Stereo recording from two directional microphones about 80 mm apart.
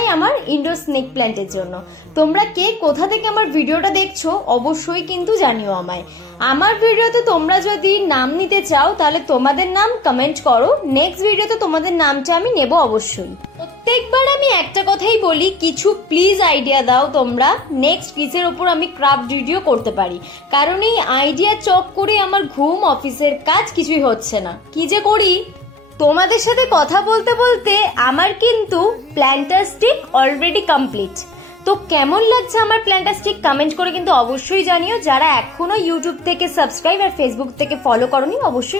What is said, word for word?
আমার indoor snake প্ল্যান্টের জন্য। তোমরা কে কোথা থেকে আমার ভিডিওটা দেখছো অবশ্যই কিন্তু জানিও আমায়। আমার ভিডিওতে তোমরা যদি নাম নিতে চাও তাহলে তোমাদের নাম কমেন্ট করো, নেক্সট ভিডিওতে তোমাদের নামটা আমি নেব অবশ্যই। প্রত্যেকবার আমি একটা কথাই বলি, কিছু প্লিজ আইডিয়া দাও তোমরা নেক্সট কিসের ওপর আমি ক্রাফট ভিডিও করতে পারি, কারণ এই আইডিয়া চক করে আমার ঘুম অফিসের কাজ কিছুই হচ্ছে না, কি যে করি। তোমাদের সাথে কথা বলতে বলতে আমার কিন্তু প্ল্যান্টার স্টিক অলরেডি কমপ্লিট। তো কেমন লাগছে আমার প্ল্যান্টার স্টিক কমেন্ট করে কিন্তু অবশ্যই জানিও। যারা এখনো ইউটিউব থেকে সাবস্ক্রাইব আর ফেসবুক থেকে ফলো করোনি অবশ্যই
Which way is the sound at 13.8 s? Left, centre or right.
Left.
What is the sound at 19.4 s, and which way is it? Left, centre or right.
A woman's voice, left.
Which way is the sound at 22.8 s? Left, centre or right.
Left.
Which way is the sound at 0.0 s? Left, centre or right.
Left.